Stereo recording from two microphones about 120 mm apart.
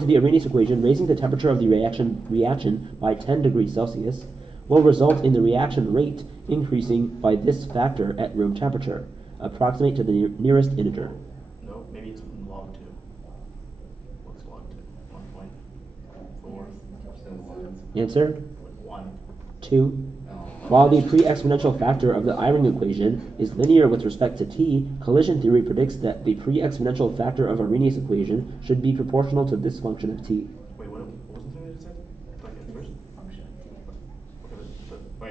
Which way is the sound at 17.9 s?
45° right (ahead or behind).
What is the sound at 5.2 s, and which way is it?
Speech, 45° right (ahead or behind).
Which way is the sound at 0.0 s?
45° right (ahead or behind).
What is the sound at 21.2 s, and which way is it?
Speech, 45° right (ahead or behind).